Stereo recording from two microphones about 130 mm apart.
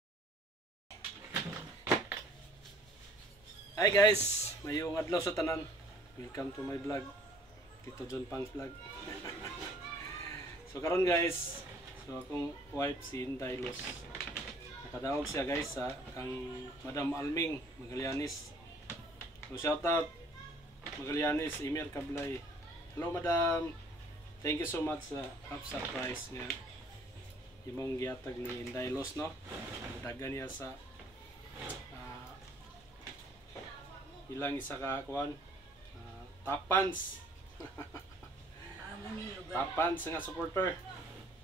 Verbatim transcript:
Hi guys, mayong adlaw sa tanan. Welcome to my vlog. Tito John Pang's vlog. So karon guys, so akong wife si Inday Los. Nakadaog siya guys sa kang Madam Alming Magallanes. So shout out Magallanes, Emir Kablay. Hello Madam. Thank you so much sa uh, up surprise nga imong gihatag ni Inday Los, no. Dagan niya sa uh, ilang isa ka kuan uh, tapans tapans nga supporter.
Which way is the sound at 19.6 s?
20° left (ahead or behind).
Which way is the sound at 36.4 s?
20° left (ahead or behind).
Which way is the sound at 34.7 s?
20° left (ahead or behind).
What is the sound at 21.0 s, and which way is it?
Speech, 20° left (ahead or behind).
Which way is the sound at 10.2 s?
25° left (ahead or behind).